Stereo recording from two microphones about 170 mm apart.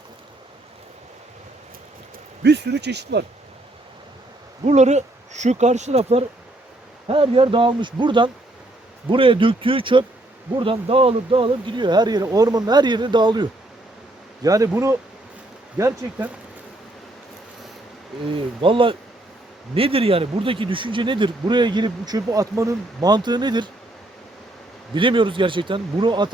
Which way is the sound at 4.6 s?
40° right (ahead or behind).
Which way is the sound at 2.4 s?
85° right.